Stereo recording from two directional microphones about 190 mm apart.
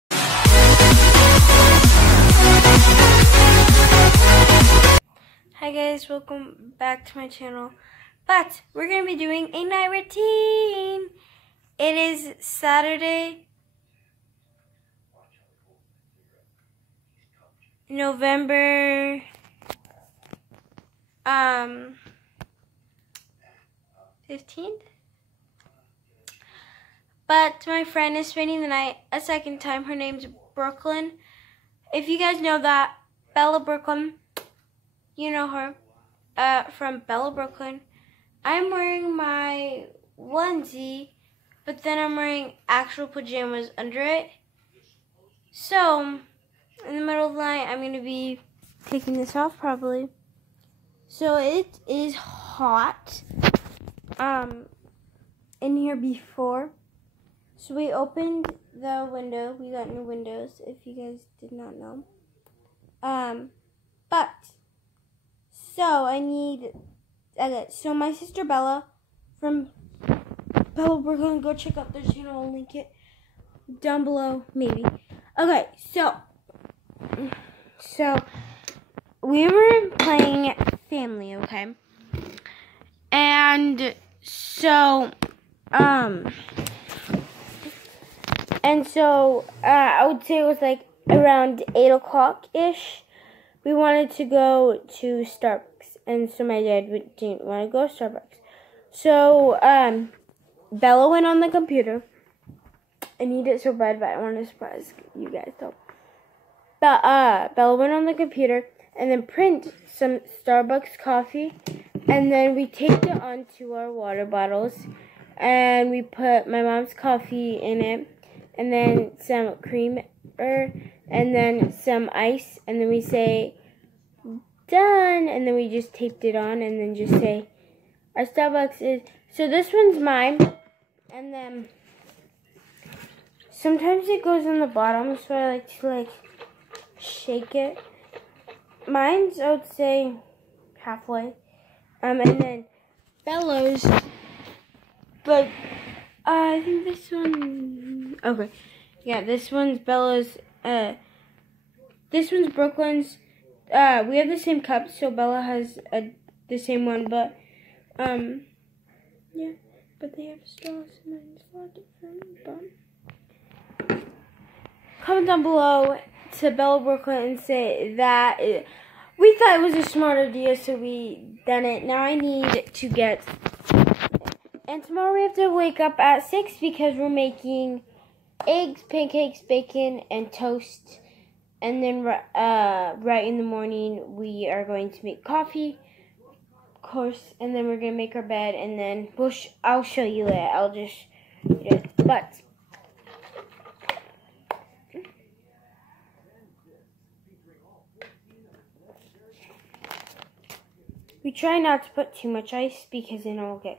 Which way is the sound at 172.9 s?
5° left (ahead or behind).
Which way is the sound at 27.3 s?
Centre (ahead or behind).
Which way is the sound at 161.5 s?
10° right (ahead or behind).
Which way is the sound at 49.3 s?
Centre (ahead or behind).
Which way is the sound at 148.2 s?
5° left (ahead or behind).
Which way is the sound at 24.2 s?
Centre (ahead or behind).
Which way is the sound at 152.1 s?
5° right (ahead or behind).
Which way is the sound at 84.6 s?
5° right (ahead or behind).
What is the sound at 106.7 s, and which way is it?
A woman's voice, centre (ahead or behind).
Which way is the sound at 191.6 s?
Centre (ahead or behind).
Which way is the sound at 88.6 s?
5° left (ahead or behind).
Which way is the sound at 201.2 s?
Centre (ahead or behind).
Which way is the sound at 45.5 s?
Centre (ahead or behind).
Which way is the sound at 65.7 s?
10° left (ahead or behind).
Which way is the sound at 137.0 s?
10° left (ahead or behind).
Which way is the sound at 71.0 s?
15° left (ahead or behind).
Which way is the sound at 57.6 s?
10° right (ahead or behind).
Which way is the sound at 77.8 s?
15° left (ahead or behind).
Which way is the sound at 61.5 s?
10° left (ahead or behind).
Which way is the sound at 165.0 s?
5° left (ahead or behind).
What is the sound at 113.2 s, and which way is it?
Speech, 5° right (ahead or behind).